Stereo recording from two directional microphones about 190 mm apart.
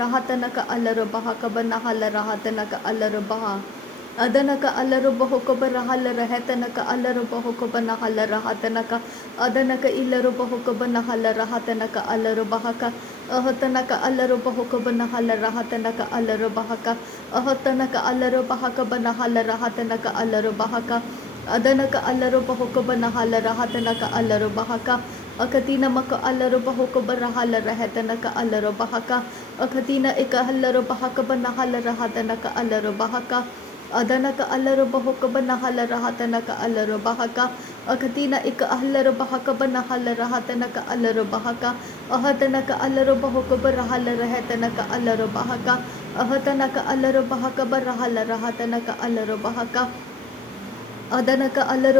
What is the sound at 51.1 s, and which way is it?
Speech, 20° left (ahead or behind).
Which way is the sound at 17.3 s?
20° left (ahead or behind).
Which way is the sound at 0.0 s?
20° left (ahead or behind).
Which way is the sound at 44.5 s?
20° left (ahead or behind).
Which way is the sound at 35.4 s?
20° left (ahead or behind).